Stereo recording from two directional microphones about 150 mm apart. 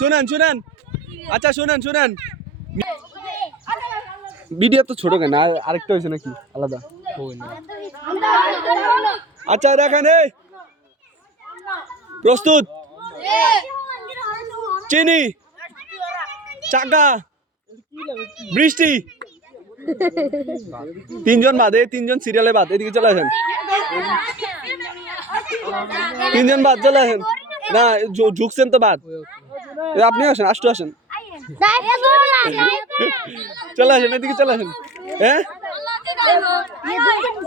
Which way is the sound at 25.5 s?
10° right (ahead or behind).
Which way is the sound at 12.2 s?
55° right (ahead or behind).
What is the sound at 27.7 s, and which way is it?
Speech, 50° right (ahead or behind).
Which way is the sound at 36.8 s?
10° right (ahead or behind).